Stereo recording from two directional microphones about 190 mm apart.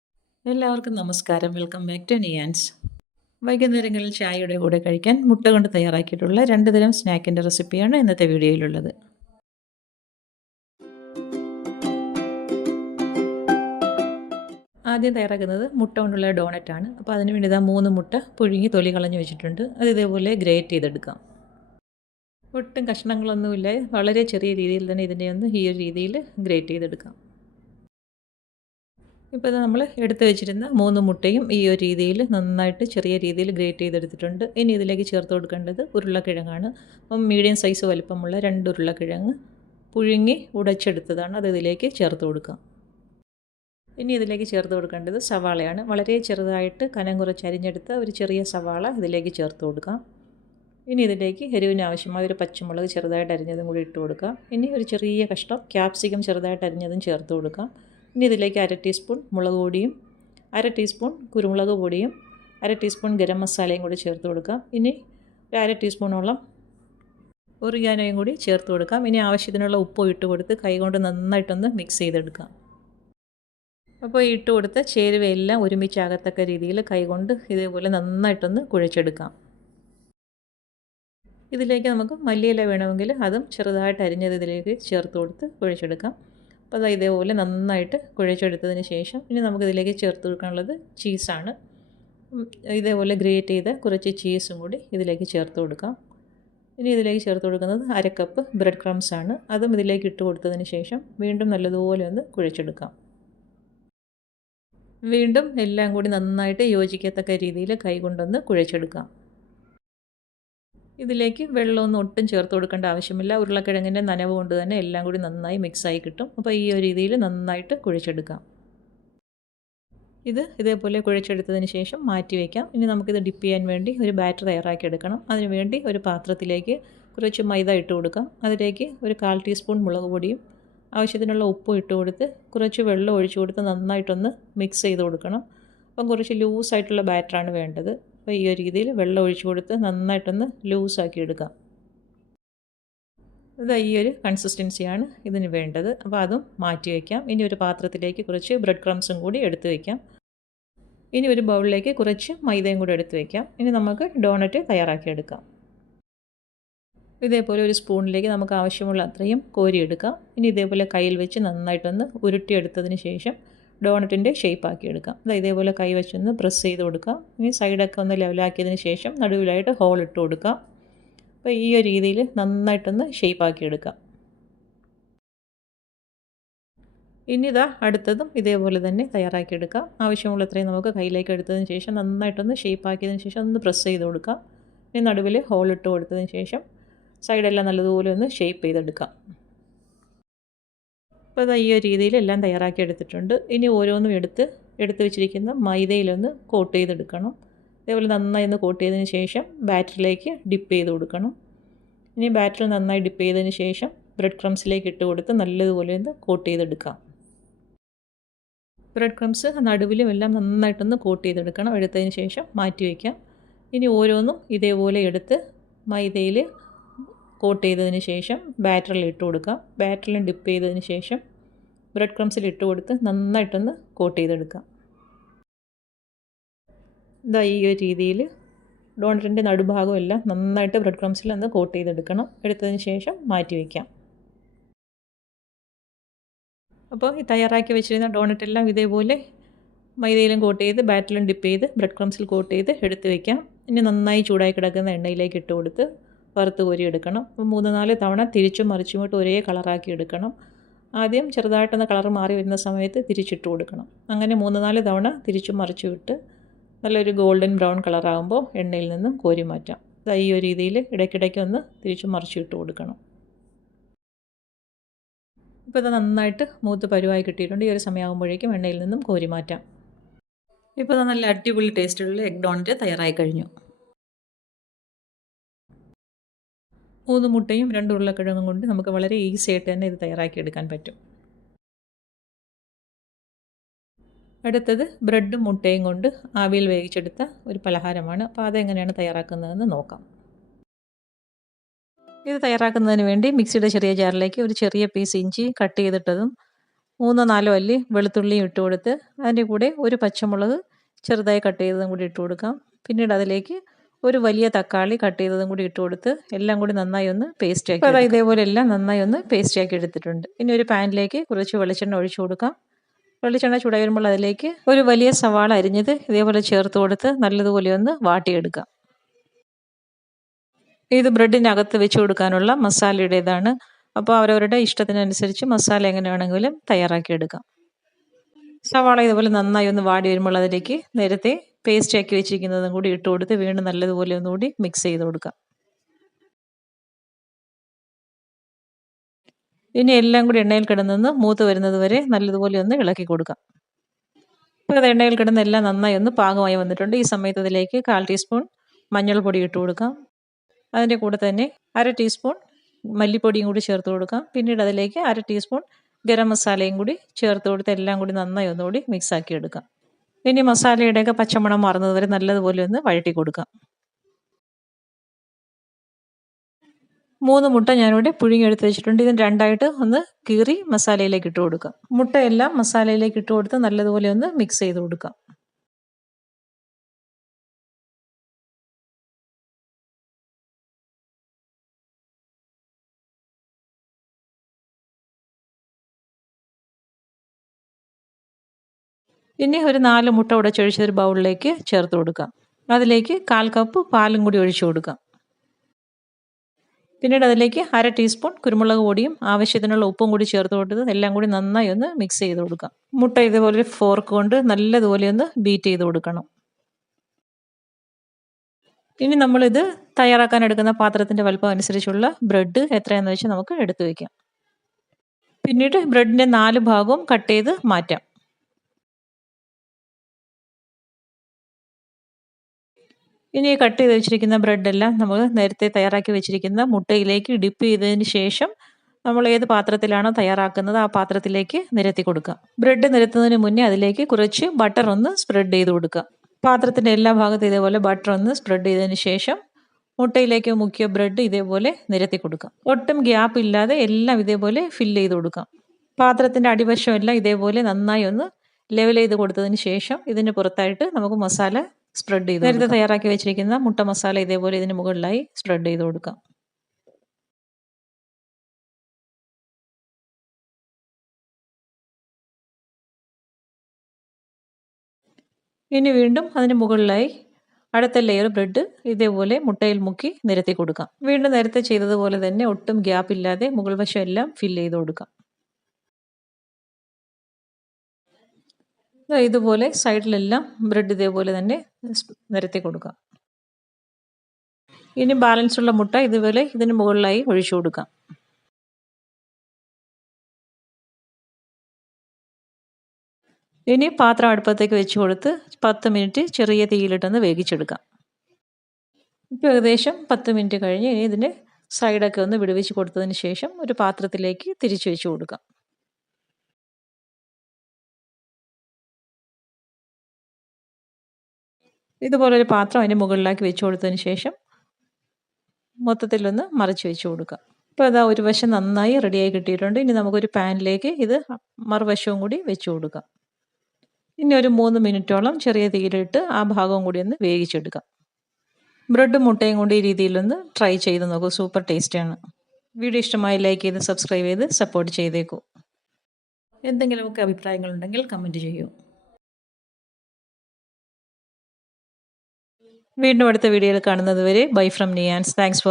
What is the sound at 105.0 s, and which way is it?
A woman's voice, 50° left (ahead or behind).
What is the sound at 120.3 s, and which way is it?
Speech, 55° left (ahead or behind).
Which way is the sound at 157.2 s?
50° left (ahead or behind).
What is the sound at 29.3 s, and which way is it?
A woman's voice, 55° left (ahead or behind).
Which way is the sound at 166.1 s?
35° left (ahead or behind).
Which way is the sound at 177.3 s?
50° left (ahead or behind).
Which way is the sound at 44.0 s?
55° left (ahead or behind).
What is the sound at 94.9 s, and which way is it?
A woman's voice, 45° left (ahead or behind).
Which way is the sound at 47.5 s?
50° left (ahead or behind).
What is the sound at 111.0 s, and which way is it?
A woman's voice, 55° left (ahead or behind).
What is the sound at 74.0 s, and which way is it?
Speech, 55° left (ahead or behind).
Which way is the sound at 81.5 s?
55° left (ahead or behind).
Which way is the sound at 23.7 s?
55° left (ahead or behind).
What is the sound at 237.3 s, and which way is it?
Speech, 55° left (ahead or behind).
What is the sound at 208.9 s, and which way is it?
A woman's voice, 55° left (ahead or behind).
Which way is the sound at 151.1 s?
45° left (ahead or behind).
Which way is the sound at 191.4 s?
55° left (ahead or behind).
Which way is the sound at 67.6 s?
55° left (ahead or behind).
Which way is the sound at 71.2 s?
55° left (ahead or behind).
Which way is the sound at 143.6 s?
50° left (ahead or behind).